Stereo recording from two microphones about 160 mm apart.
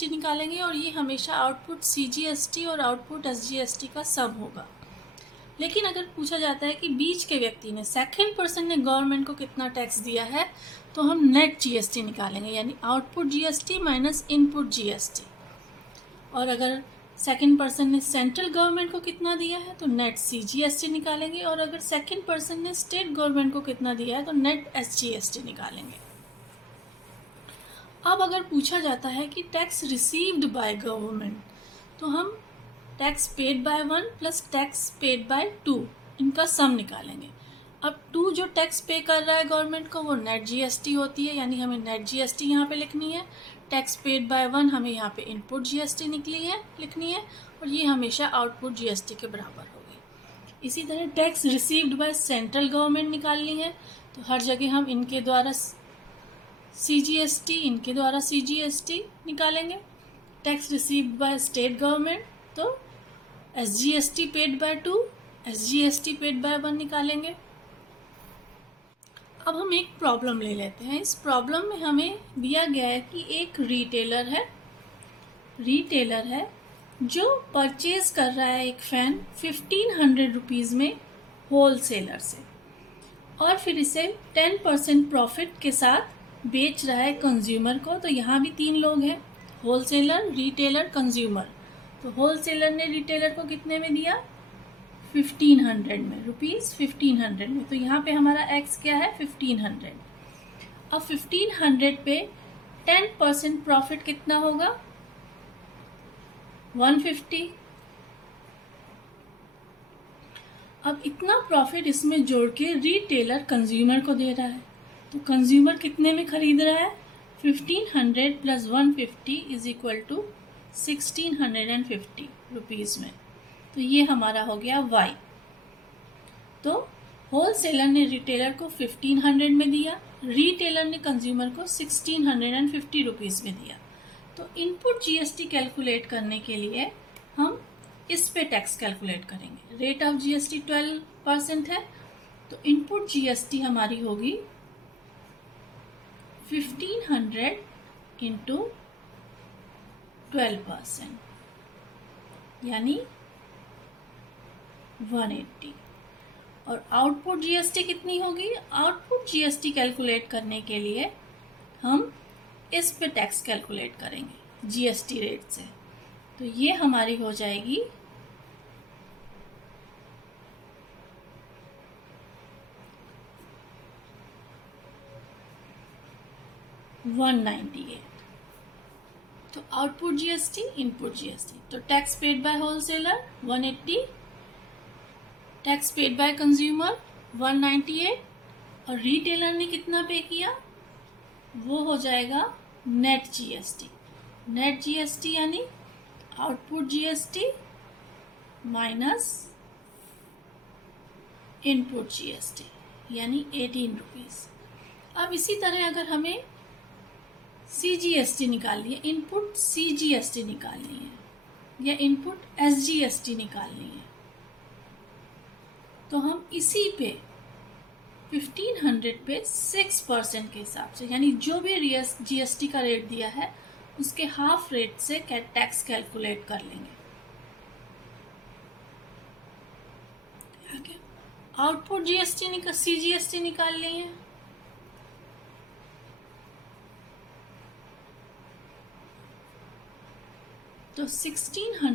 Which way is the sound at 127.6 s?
55° left (ahead or behind).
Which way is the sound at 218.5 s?
65° left (ahead or behind).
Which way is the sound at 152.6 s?
60° left (ahead or behind).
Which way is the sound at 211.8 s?
65° left (ahead or behind).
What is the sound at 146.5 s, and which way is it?
A woman's voice, 65° left (ahead or behind).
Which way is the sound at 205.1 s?
45° left (ahead or behind).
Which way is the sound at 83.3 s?
60° left (ahead or behind).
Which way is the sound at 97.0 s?
75° left (ahead or behind).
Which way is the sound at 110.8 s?
60° left (ahead or behind).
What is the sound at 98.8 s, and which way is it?
A woman's voice, 85° left.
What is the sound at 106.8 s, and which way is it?
A woman's voice, 60° left (ahead or behind).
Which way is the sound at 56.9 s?
40° left (ahead or behind).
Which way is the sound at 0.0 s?
30° left (ahead or behind).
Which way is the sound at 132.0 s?
50° left (ahead or behind).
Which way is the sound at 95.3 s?
80° left.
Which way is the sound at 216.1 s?
65° left (ahead or behind).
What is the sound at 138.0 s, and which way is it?
A woman's voice, 70° left (ahead or behind).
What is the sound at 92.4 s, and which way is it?
A woman's voice, 70° left (ahead or behind).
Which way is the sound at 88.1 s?
60° left (ahead or behind).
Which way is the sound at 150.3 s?
60° left (ahead or behind).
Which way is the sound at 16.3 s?
30° left (ahead or behind).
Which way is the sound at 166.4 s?
60° left (ahead or behind).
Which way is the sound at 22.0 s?
45° left (ahead or behind).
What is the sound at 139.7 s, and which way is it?
A woman's voice, 65° left (ahead or behind).